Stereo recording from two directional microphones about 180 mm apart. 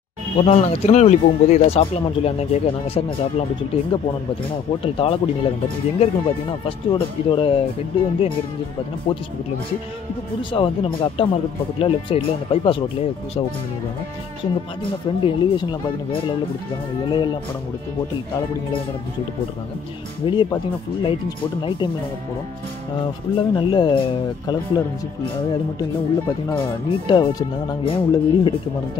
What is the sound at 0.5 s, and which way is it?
Speech, 35° left (ahead or behind).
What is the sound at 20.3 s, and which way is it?
Speech, 25° left (ahead or behind).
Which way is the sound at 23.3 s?
25° left (ahead or behind).